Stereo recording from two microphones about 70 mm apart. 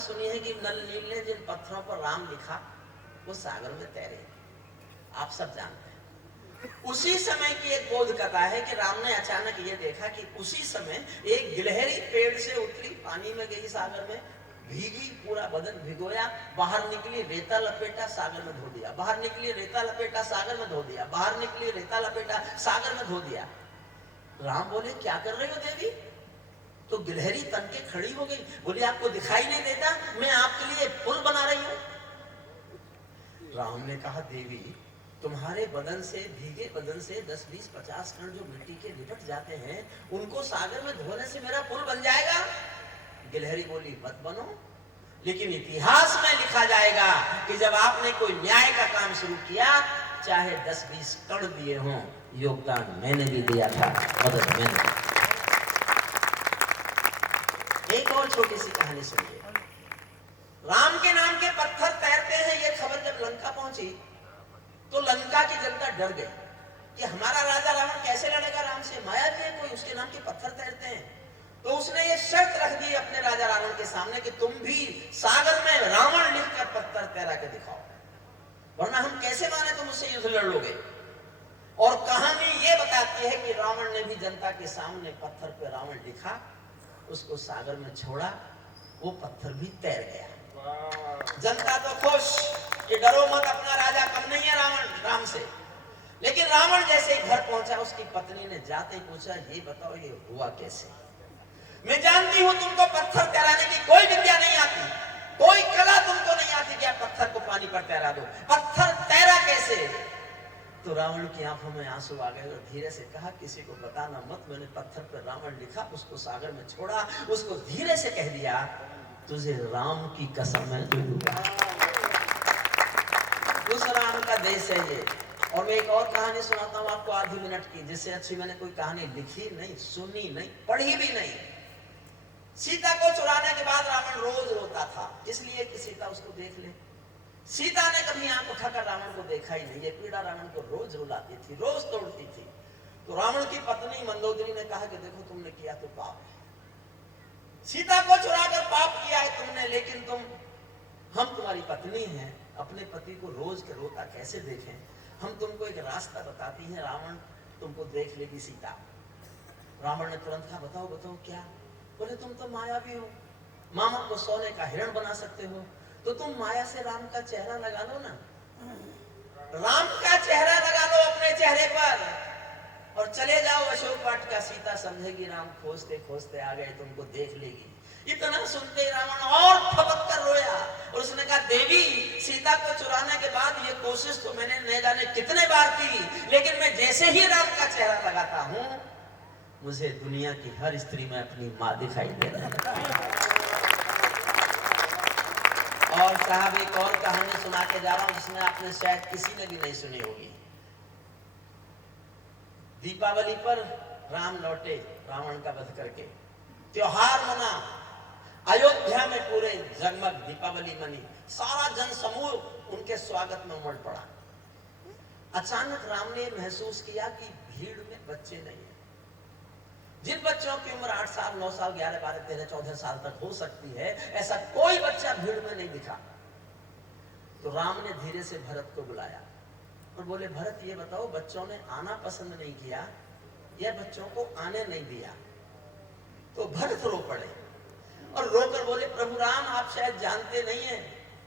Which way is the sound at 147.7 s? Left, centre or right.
Right.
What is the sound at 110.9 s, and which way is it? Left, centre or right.
A woman's voice, right.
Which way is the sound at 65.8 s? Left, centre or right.
Right.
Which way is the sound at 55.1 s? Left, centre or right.
Right.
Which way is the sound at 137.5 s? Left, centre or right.
Right.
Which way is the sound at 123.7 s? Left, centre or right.
Right.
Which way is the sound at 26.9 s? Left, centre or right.
Right.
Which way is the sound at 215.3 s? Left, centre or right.
Right.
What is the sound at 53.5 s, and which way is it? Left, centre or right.
Speech, left.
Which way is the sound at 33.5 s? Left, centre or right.
Right.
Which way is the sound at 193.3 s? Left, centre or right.
Left.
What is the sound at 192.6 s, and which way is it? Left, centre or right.
Speech, left.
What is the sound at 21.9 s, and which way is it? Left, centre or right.
A man's voice, right.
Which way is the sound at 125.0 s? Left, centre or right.
Left.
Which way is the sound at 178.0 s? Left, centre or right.
Right.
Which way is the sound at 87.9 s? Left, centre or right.
Right.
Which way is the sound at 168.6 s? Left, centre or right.
Right.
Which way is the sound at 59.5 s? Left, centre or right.
Left.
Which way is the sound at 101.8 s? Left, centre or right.
Right.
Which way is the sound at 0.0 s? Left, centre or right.
Right.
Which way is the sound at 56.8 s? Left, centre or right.
Left.